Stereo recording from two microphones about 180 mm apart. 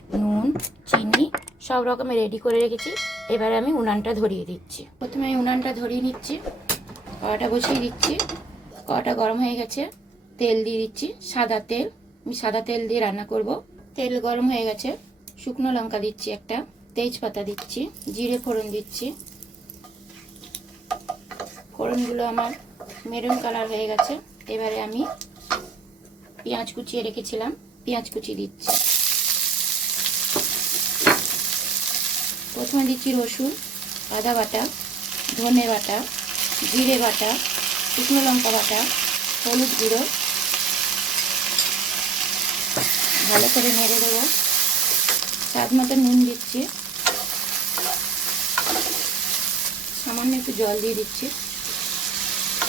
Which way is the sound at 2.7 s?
Centre (ahead or behind).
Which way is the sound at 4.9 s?
30° left (ahead or behind).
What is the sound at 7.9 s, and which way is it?
A woman's voice, 35° left (ahead or behind).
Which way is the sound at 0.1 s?
Centre (ahead or behind).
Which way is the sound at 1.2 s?
5° left (ahead or behind).